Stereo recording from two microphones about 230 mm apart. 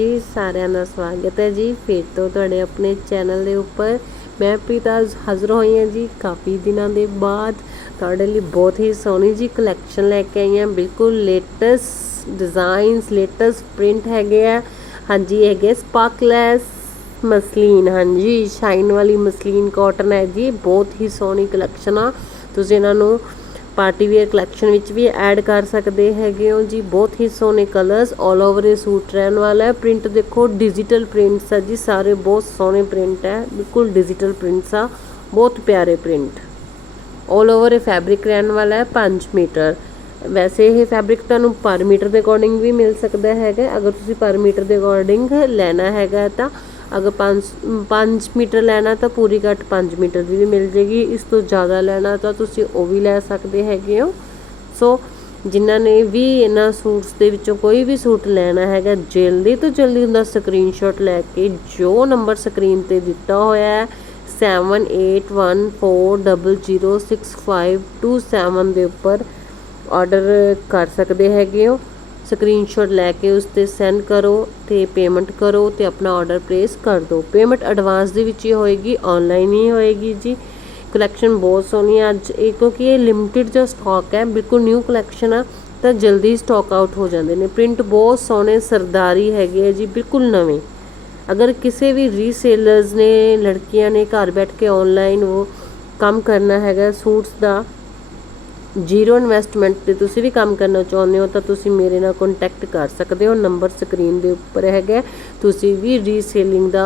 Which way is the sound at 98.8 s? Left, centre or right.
Centre.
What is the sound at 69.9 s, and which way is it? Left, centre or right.
Speech, centre.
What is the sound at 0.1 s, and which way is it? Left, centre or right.
Speech, centre.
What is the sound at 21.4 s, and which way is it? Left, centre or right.
Speech, centre.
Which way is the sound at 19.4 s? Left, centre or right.
Centre.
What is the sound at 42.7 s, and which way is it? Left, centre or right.
Speech, centre.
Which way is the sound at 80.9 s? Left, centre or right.
Centre.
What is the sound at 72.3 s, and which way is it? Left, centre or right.
Speech, centre.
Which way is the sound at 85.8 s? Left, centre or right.
Centre.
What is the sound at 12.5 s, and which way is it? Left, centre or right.
Speech, centre.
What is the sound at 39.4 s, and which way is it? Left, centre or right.
Speech, centre.